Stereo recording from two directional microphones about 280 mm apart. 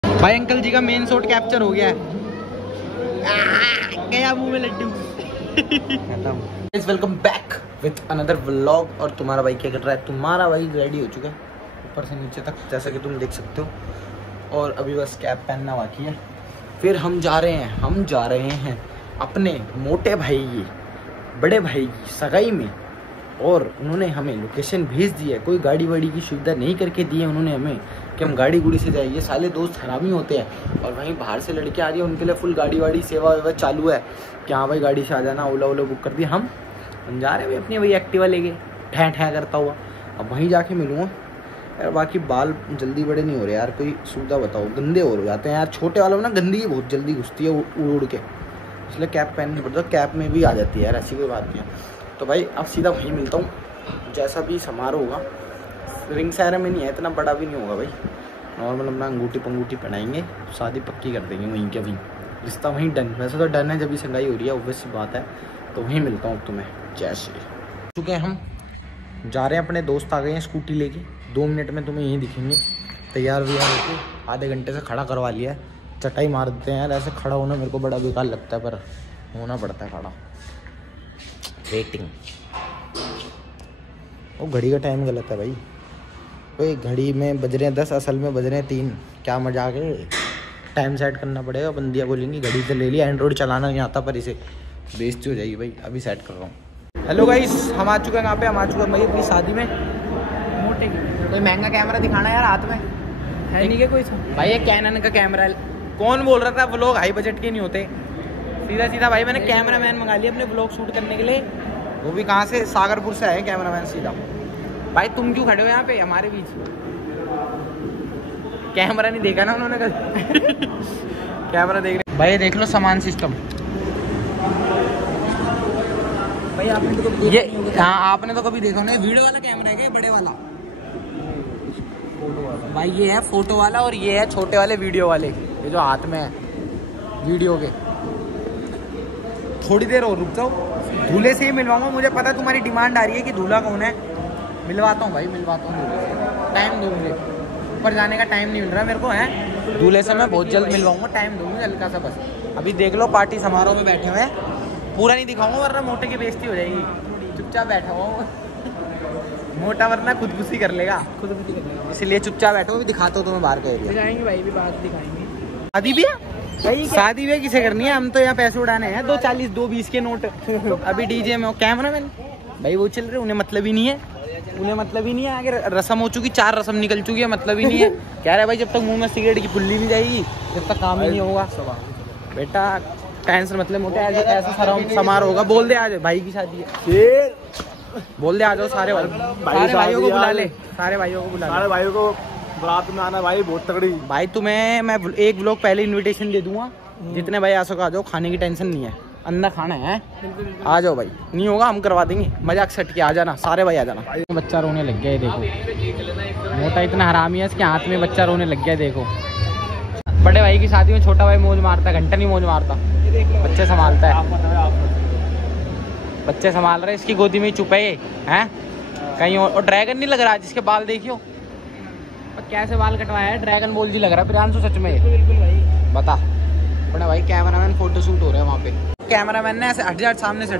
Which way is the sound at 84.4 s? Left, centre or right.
Centre.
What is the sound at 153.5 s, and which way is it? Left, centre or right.
A woman's voice, centre.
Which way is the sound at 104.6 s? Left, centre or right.
Left.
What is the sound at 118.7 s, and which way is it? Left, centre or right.
A man's voice, centre.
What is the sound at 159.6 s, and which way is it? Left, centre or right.
A man's voice, centre.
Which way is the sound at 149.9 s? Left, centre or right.
Centre.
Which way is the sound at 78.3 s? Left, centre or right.
Centre.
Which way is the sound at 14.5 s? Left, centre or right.
Centre.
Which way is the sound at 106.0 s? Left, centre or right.
Centre.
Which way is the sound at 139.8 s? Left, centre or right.
Centre.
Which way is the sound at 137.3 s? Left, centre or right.
Centre.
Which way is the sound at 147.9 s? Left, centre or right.
Centre.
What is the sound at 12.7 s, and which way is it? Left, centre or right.
Speech, centre.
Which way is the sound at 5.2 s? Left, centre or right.
Centre.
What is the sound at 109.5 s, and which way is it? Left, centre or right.
Speech, left.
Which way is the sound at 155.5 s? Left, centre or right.
Centre.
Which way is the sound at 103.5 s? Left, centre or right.
Left.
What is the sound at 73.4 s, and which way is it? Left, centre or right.
A man's voice, centre.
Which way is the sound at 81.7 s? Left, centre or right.
Left.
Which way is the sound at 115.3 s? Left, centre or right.
Left.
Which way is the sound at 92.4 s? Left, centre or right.
Centre.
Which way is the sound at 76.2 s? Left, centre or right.
Centre.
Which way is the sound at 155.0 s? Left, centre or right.
Left.